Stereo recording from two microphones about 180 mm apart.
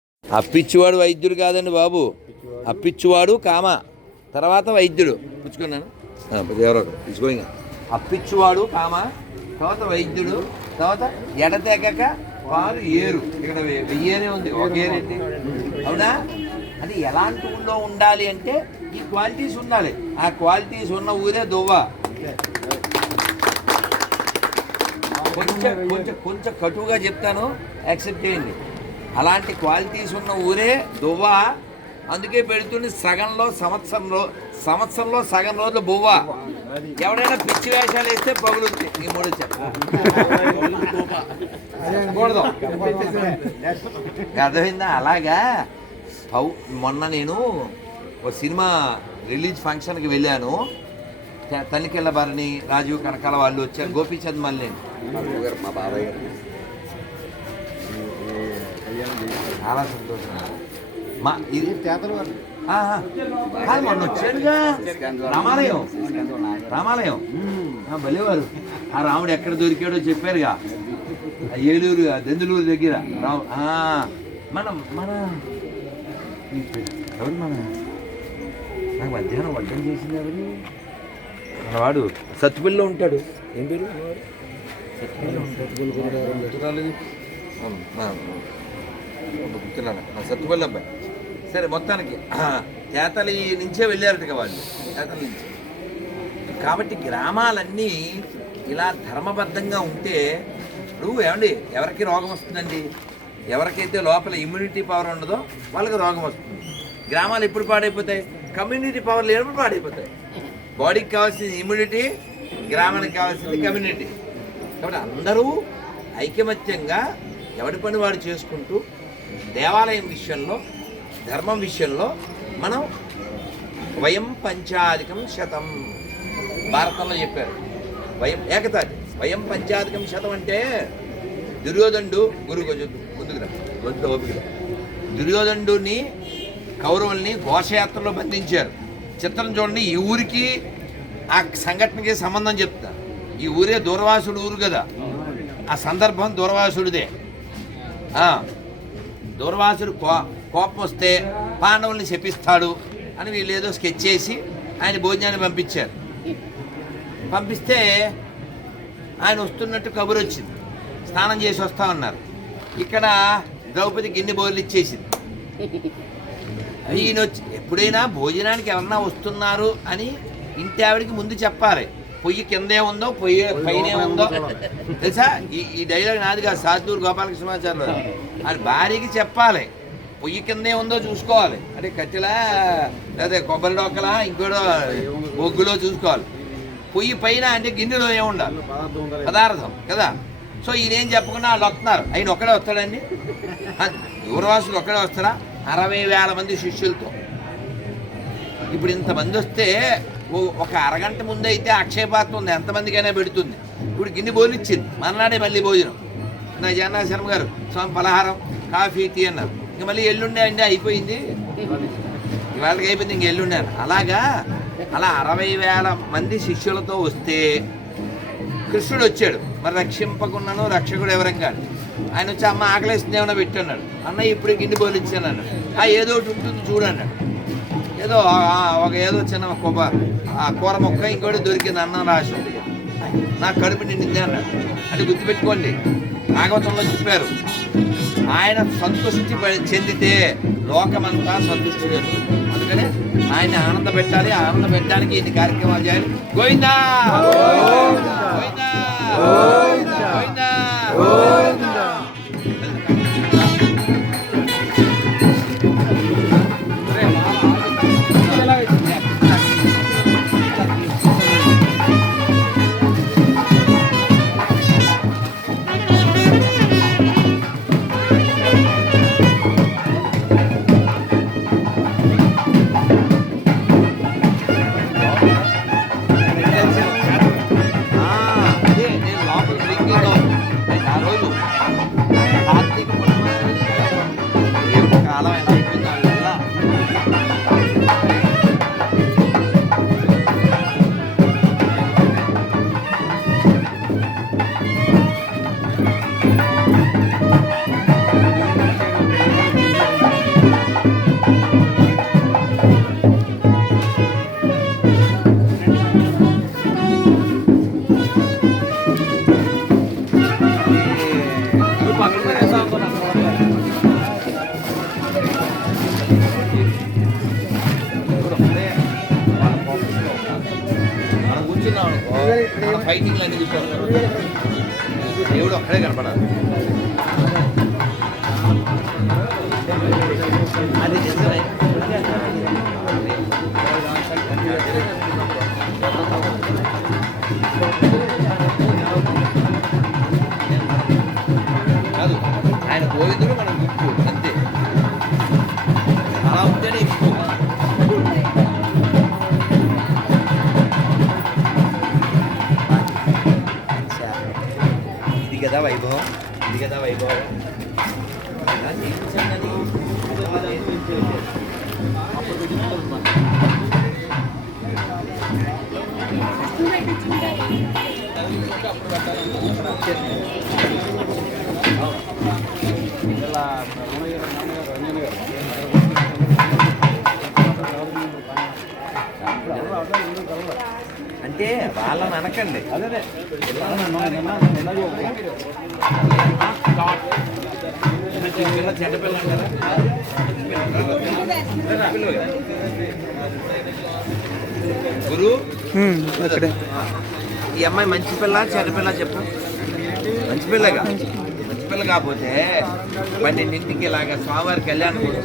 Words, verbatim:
అప్పిచ్చువాడు వైద్యుడు కాదండి బాబు, అప్పిచ్చువాడు కామ తర్వాత వైద్యుడు. పుచ్చుకున్నాను ఎవరో తీసుకోగా. అప్పిచ్చువాడు కామ తర్వాత వైద్యుడు తర్వాత ఎడతెగక వారు ఏరు. ఇక్కడ వెయ్యేనే ఉంది, ఒక ఏరేంటి అవునా? అది ఎలాంటి ఊళ్ళో ఉండాలి అంటే ఈ క్వాలిటీస్ ఉండాలి. ఆ క్వాలిటీస్ ఉన్న ఊరే దువ్వ. కొంచెం కొంచెం కొంచెం కటువుగా చెప్తాను, యాక్సెప్ట్ చేయండి. అలాంటి క్వాలిటీస్ ఉన్న ఊరే దువ్వ. అందుకే పెడుతుంది సగంలో సంవత్సరంలో సంవత్సరంలో సగం రోజులు బువ్వ. ఎవడైనా పిచ్చి వేషాలు వేస్తే పగులుతుంది. ఈ మూడు చెప్పకూడదు, అర్థమైందా? అలాగా పౌ మొన్న నేను ఒక సినిమా రిలీజ్ ఫంక్షన్కి వెళ్ళాను. తనికెళ్ళ భరణి, రాజీవ్ కనకాల వాళ్ళు వచ్చారు. గోపీచంద్ మళ్ళీ మా బాబాయ్ గారు చాలా సంతోషం. మా ఇది మొన్న వచ్చాడుగా రామాలయం, రామాలయం భలేవారు. ఆ రాముడు ఎక్కడ దొరికాడో చెప్పారుగా, ఏలూరు దెందులూరు దగ్గర. రాము మనం మన ఎవరు మన నాకు మధ్యాహ్నం వడ్డం చేసింది ఎవరు? మనవాడు సత్తుపల్లిలో ఉంటాడు. ఏం పేరు? సత్తుపల్లి అబ్బాయి. సరే, మొత్తానికి తేతలి నుంచే వెళ్ళారట వాళ్ళు, తేతలి నుంచి. కాబట్టి గ్రామాలన్నీ ఇలా ధర్మబద్ధంగా ఉంటే ఇప్పుడు ఏమండి ఎవరికి రోగం వస్తుందండి? ఎవరికైతే లోపల ఇమ్యూనిటీ పవర్ ఉండదో వాళ్ళకి రోగం వస్తుంది. గ్రామాలు ఎప్పుడు పాడైపోతాయి? కమ్యూనిటీ పవర్ లేనప్పుడు పాడైపోతాయి. బాడీకి కావాల్సింది ఇమ్యూనిటీ, గ్రామానికి కావాల్సింది కమ్యూనిటీ. కాబట్టి అందరూ ఐకమత్యంగా ఎవడి పని వాడు చేసుకుంటూ దేవాలయం విషయంలో, ధర్మం విషయంలో మనం వయం పంచాధికం శతం భారతంలో చెప్పారు. వయం ఏకతాటి వయం పంచాధికం శతం అంటే దుర్యోధనుడు గురువు కొంచెం ముందుకురా కొంచెం ఓపికరా దుర్యోధనుడిని కౌరవుల్ని ఘోషయాత్రలో బంధించారు. చిత్రం చూడండి. ఈ ఊరికి ఆ సంఘటనకి సంబంధం చెప్తా. ఈ ఊరే దూర్వాసుడు ఊరు కదా. ఆ సందర్భం దూర్వాసుడిదే. దూర్వాసుడు కో కోపం వస్తే పాండవుల్ని శపిస్తాడు అని వీళ్ళు ఏదో స్కెచ్ చేసి ఆయన భోజనాన్ని పంపించారు. పంపిస్తే ఆయన వస్తున్నట్టు కబురు వచ్చింది. స్నానం చేసి వస్తా ఉన్నారు. ఇక్కడ ద్రౌపది గిన్నె బోర్లు ఇచ్చేసింది. ఈయన వచ్చి ఎప్పుడైనా భోజనానికి ఎవరన్నా వస్తున్నారు అని ఇంటి ఆవిడికి ముందు చెప్పాలి. పొయ్యి కిందే ఉందో పొయ్యి పైనే ఉందో తెలుసా? ఈ ఈ డైలాగ్ నాది కాదు, సాధూరు గోపాలకృష్ణాచార్యులు. అది భార్యకి చెప్పాలి. పొయ్యి కిందే ఉందో చూసుకోవాలి. అంటే కట్టెలా లేదా కొబ్బరి డొక్కలా ఇంకోటో బొగ్గులో చూసుకోవాలి. పొయ్యి పైన అంటే గిన్నెలో ఏముండాలి? పదార్థం కదా. సో ఈయనేం చెప్పకుండా వాళ్ళు వస్తున్నారు. ఆయన ఒక్కడే వస్తాడండి? దూర్వాసుడు ఒక్కడే వస్తాడా? అరవై వేల మంది శిష్యులతో. ఇప్పుడు ఇంతమంది వస్తే ఒక అరగంట ముందు అయితే అక్షయపాత్ర ఉంది, ఎంతమందికైనా పెడుతుంది. ఇప్పుడు గిన్నె బోలు ఇచ్చింది. మర్నాడే మళ్ళీ భోజనం. నా జగన్నాథ శర్మ గారు స్వామి పలహారం కాఫీ టీ అన్నారు. ఇంక మళ్ళీ ఎల్లుండే అండి అయిపోయింది, ఇవాళకి అయిపోయింది, ఇంక ఎల్లుండే. అలాగా అలా అరవై వేల మంది శిష్యులతో వస్తే కృష్ణుడు వచ్చాడు, మరి రక్షింపకున్నాను రక్షకుడు ఎవరం కాదు. ఆయన వచ్చి అమ్మ ఆకలిస్తుంది ఏమైనా పెట్టన్నాడు. అన్న ఇప్పుడు గిన్నె బోలిచ్చాను అన్నాడు. ఆ ఏదో ఒకటి ఉంటుంది చూడన్నాడు. ఏదో ఒక ఏదో చిన్న కొబ్బ ఆ కూర మొక్క ఇంకోటి దొరికింది అన్నం రాసం, నాకు కడుపు నిండింది అన్నాడు. అంటే గుర్తుపెట్టుకోండి, భాగవతంలో చెప్పారు, ఆయన సంతృష్టి చెందితే లోకమంతా సంతృష్టి లేదు. అందుకనే ఆయన ఆనంద పెట్టాలి. ఆనంద పెట్టడానికి ఇన్ని కార్యక్రమాలు చేయాలి. గోవిందా గోవిందా గోవిందా. ఫైటింగ్లు అన్ని చూస్తాను, దేవుడు అక్కడే కనపడాలి. అది నిజమే. కాదు, ఆయన గోవిందుడు మనం గుర్తు అంతే. అలా ఉంటేనే కదా వైభవం, ఇది కదా వైభవం. అంటే వాళ్ళని అనకండి, అదే చెడ్డ పిల్ల అంటారా? గురు ఈ అమ్మాయి మంచి పిల్ల చెడ్డ పిల్ల చెప్పు. మంచి పిల్లగా, మంచి పిల్ల కాకపోతే పన్నెండింటికి ఇలాగ స్వామివారి కళ్యాణం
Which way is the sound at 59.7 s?
20° left (ahead or behind).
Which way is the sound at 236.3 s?
5° left (ahead or behind).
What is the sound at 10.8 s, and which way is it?
Speech, 25° left (ahead or behind).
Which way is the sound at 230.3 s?
5° left (ahead or behind).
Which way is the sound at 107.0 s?
5° left (ahead or behind).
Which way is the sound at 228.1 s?
5° left (ahead or behind).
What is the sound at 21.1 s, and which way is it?
Speech, 50° left (ahead or behind).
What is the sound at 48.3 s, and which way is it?
Speech, 25° left (ahead or behind).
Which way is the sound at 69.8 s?
5° left (ahead or behind).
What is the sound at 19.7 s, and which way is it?
Speech, 20° left (ahead or behind).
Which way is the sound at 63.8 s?
20° left (ahead or behind).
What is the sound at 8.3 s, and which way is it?
Speech, 20° left (ahead or behind).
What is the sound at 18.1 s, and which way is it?
Speech, 25° left (ahead or behind).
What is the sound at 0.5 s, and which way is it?
Speech, 50° left (ahead or behind).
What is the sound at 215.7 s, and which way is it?
A man's voice, 5° left (ahead or behind).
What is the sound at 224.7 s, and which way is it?
A man's voice, 5° left (ahead or behind).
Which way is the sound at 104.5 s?
15° left (ahead or behind).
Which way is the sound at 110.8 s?
5° left (ahead or behind).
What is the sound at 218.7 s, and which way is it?
A man's voice, centre (ahead or behind).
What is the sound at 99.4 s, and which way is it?
A man's voice, 15° left (ahead or behind).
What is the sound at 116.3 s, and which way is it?
Speech, 5° left (ahead or behind).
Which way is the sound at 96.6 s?
15° left (ahead or behind).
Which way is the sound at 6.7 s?
35° left (ahead or behind).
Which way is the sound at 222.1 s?
5° left (ahead or behind).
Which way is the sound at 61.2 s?
20° left (ahead or behind).